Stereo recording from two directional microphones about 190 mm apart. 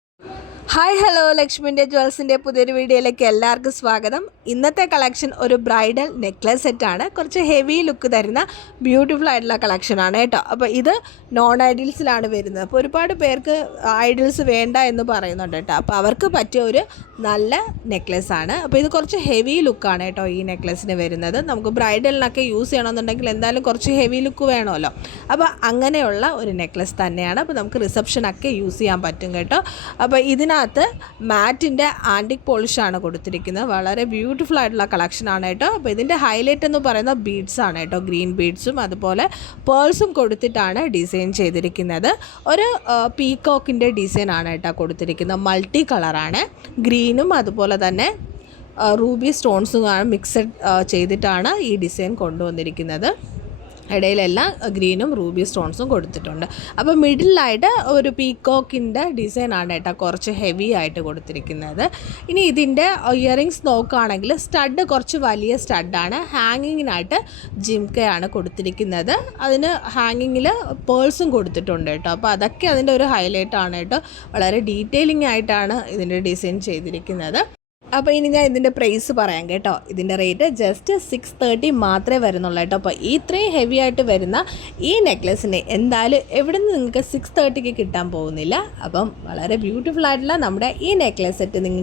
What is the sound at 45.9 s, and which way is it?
Speech, 40° left (ahead or behind).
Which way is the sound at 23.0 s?
40° left (ahead or behind).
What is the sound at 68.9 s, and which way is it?
A woman's voice, 40° left (ahead or behind).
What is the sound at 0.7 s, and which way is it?
A woman's voice, 40° left (ahead or behind).